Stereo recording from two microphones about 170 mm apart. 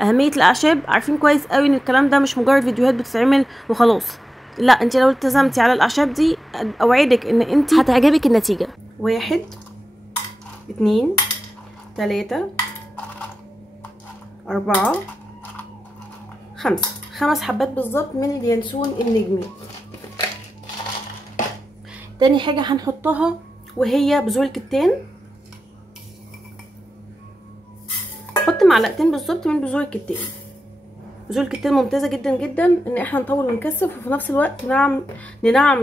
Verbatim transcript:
اهميه الاعشاب، عارفين كويس قوي ان الكلام ده مش مجرد فيديوهات بتتعمل وخلاص، لا انت لو التزمتي على الاعشاب دي اوعدك ان انت هتعجبك النتيجه. واحد اتنين تلاتة اربعة خمسة، خمس حبات بالظبط من اليانسون النجمي. تاني حاجه هنحطها وهي بذور الكتان، حط معلقتين بالظبط من بذور الكتان. بذور الكتان ممتازه جدا جدا ان احنا نطول ونكثف وفي نفس الوقت نعم ننعم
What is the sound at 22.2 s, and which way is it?
A woman's voice, 25° right (ahead or behind).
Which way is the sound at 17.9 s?
20° left (ahead or behind).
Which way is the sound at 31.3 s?
Centre (ahead or behind).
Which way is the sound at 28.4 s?
Centre (ahead or behind).